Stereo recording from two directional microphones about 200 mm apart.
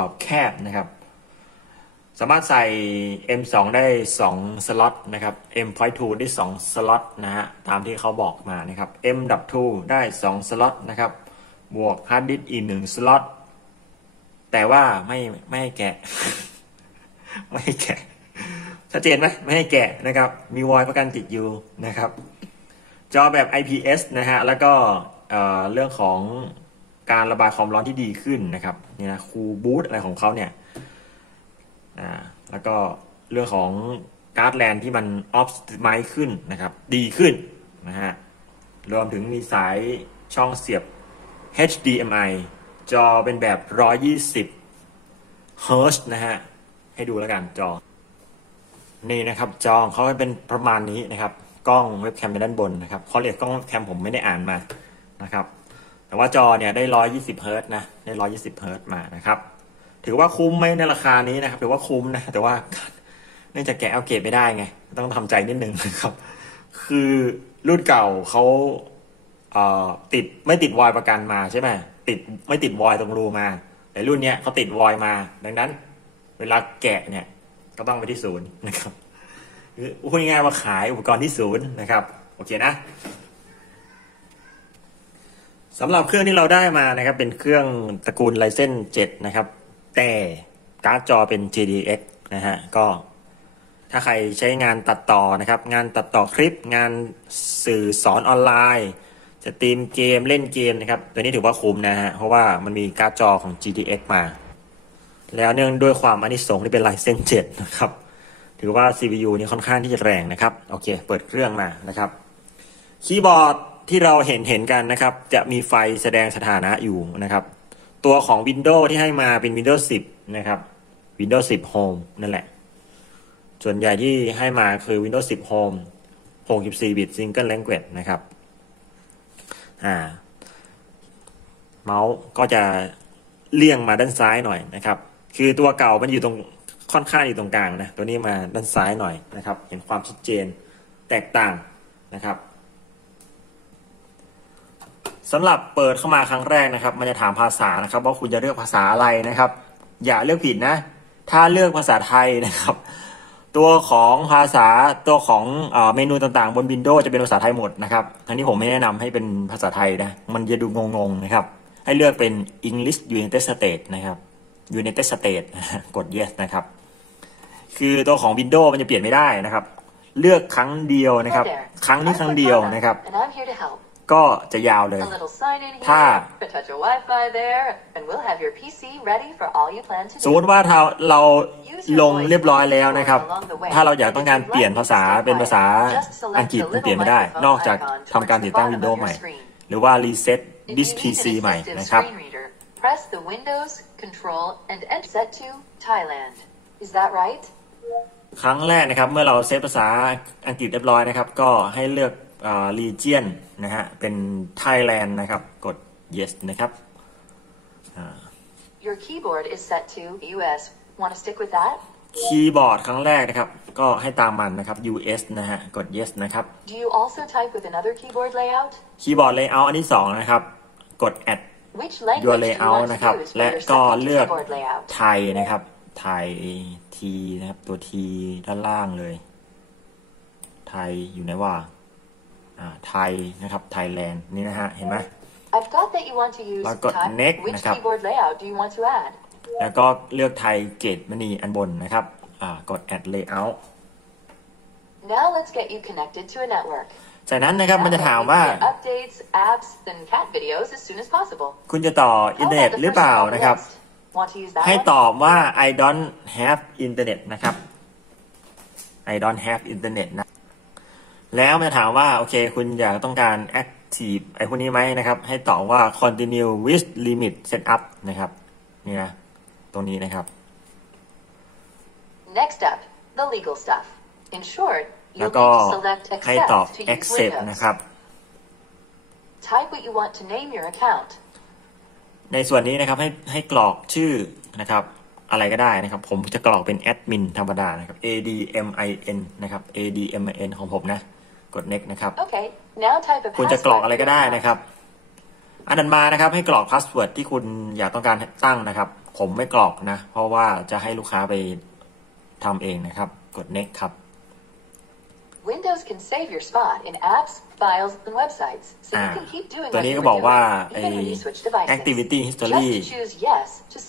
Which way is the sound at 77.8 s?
45° left (ahead or behind).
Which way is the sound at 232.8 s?
30° left (ahead or behind).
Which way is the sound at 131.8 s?
25° left (ahead or behind).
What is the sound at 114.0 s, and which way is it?
A man's voice, 35° left (ahead or behind).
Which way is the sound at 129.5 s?
45° left (ahead or behind).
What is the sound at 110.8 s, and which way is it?
Speech, 20° left (ahead or behind).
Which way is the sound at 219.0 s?
25° left (ahead or behind).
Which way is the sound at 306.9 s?
20° right (ahead or behind).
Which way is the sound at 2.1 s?
45° left (ahead or behind).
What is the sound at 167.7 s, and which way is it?
A man's voice, 30° left (ahead or behind).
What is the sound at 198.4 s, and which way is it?
Speech, 30° left (ahead or behind).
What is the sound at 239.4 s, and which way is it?
Speech, 25° left (ahead or behind).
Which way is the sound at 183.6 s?
25° left (ahead or behind).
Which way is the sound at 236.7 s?
25° left (ahead or behind).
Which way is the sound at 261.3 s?
20° left (ahead or behind).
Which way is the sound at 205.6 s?
30° left (ahead or behind).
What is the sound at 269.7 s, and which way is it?
Speech, 20° left (ahead or behind).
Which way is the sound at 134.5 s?
40° left (ahead or behind).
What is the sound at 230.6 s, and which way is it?
Speech, 30° left (ahead or behind).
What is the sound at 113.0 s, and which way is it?
A man's voice, 20° left (ahead or behind).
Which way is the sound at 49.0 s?
30° left (ahead or behind).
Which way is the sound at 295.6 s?
30° left (ahead or behind).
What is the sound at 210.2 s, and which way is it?
A woman's voice, 25° right (ahead or behind).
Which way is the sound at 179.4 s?
20° right (ahead or behind).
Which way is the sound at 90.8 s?
35° left (ahead or behind).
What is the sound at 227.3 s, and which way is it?
Speech, 30° left (ahead or behind).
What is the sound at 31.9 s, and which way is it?
A man's voice, 45° left (ahead or behind).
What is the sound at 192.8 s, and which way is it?
A woman's voice, 15° right (ahead or behind).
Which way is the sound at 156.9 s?
25° left (ahead or behind).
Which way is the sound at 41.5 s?
50° left (ahead or behind).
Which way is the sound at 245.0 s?
15° right (ahead or behind).